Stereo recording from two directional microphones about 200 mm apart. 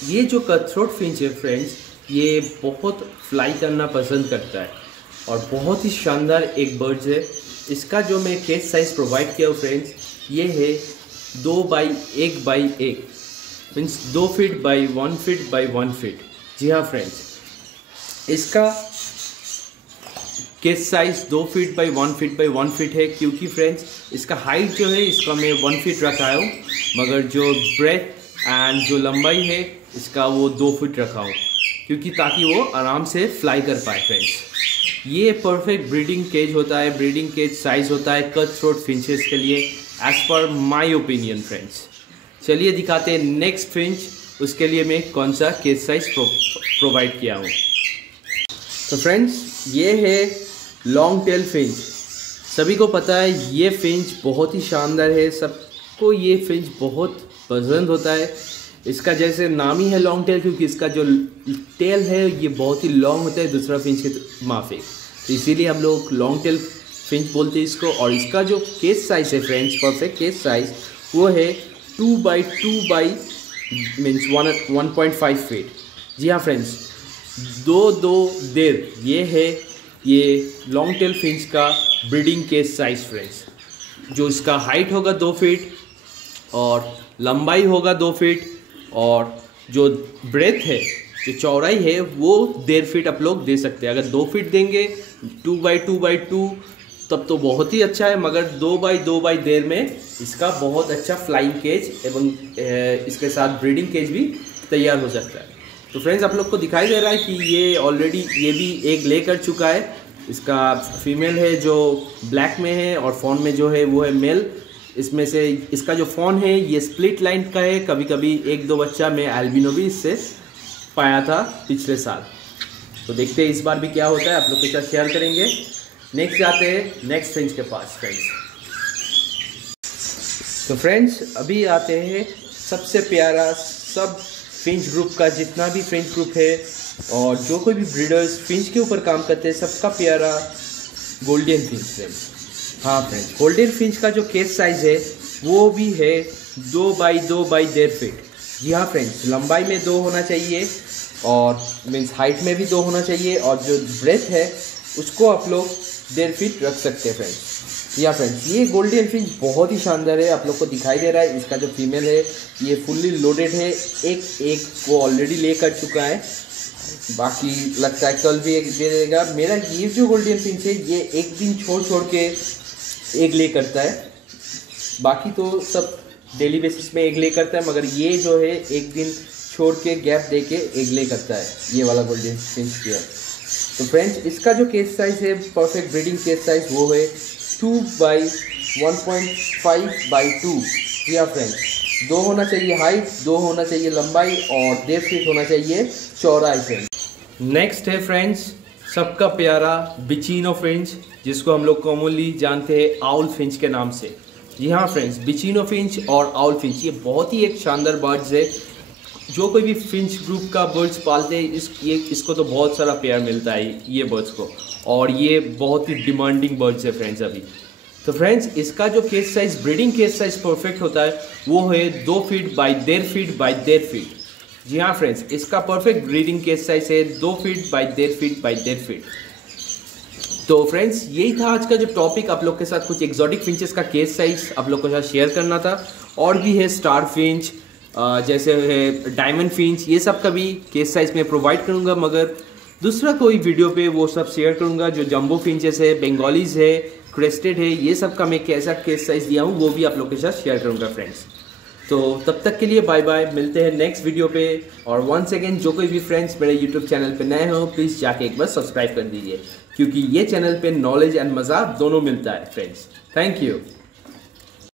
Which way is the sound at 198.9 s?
10° right (ahead or behind).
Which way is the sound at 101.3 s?
10° right (ahead or behind).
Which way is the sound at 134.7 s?
5° right (ahead or behind).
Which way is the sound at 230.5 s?
15° right (ahead or behind).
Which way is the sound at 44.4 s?
15° right (ahead or behind).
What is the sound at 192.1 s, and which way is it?
Speech, 5° right (ahead or behind).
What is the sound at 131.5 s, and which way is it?
Speech, 10° right (ahead or behind).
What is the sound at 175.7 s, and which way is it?
Speech, centre (ahead or behind).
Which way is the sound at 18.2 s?
15° right (ahead or behind).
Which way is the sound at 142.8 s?
10° right (ahead or behind).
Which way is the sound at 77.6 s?
5° right (ahead or behind).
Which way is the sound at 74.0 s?
10° right (ahead or behind).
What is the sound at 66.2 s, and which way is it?
Speech, 5° right (ahead or behind).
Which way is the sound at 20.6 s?
10° right (ahead or behind).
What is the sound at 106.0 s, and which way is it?
Speech, centre (ahead or behind).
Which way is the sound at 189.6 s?
5° right (ahead or behind).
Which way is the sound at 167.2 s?
5° right (ahead or behind).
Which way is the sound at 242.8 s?
5° right (ahead or behind).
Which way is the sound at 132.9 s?
10° right (ahead or behind).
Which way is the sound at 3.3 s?
15° right (ahead or behind).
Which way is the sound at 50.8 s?
10° left (ahead or behind).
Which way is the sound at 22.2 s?
15° right (ahead or behind).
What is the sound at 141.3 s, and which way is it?
Speech, 10° right (ahead or behind).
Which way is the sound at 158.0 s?
5° right (ahead or behind).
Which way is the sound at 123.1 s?
15° right (ahead or behind).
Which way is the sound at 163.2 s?
5° right (ahead or behind).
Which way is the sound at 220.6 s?
15° right (ahead or behind).